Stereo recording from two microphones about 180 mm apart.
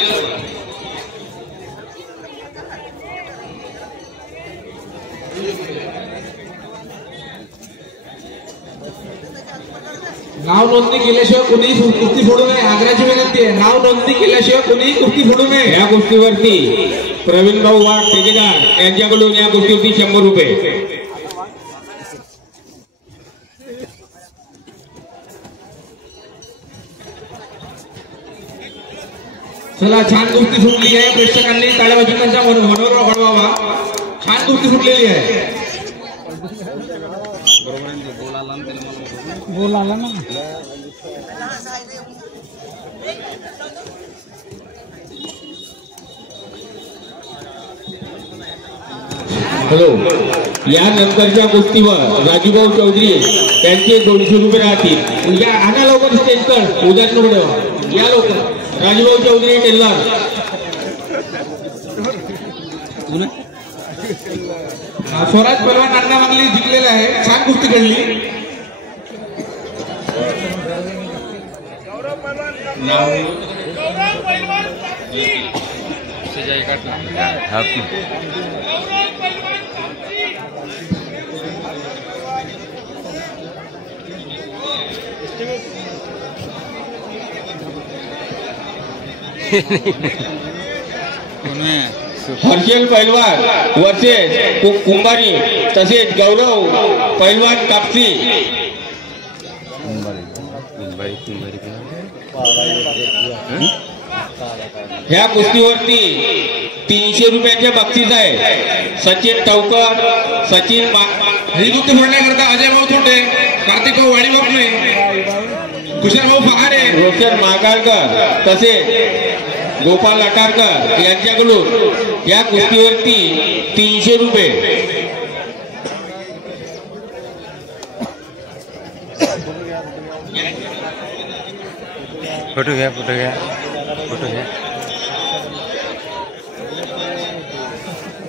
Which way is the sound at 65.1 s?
65° right (ahead or behind).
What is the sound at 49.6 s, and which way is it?
A man's voice, 70° right (ahead or behind).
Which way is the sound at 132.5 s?
25° right (ahead or behind).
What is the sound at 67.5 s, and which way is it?
A man's voice, 45° right (ahead or behind).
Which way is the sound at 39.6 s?
40° right (ahead or behind).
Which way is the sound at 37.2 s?
80° right.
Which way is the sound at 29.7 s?
70° right (ahead or behind).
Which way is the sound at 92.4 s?
75° right (ahead or behind).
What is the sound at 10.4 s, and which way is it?
A man's voice, 70° right (ahead or behind).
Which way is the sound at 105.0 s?
70° right (ahead or behind).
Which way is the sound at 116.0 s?
75° right (ahead or behind).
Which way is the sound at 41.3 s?
15° right (ahead or behind).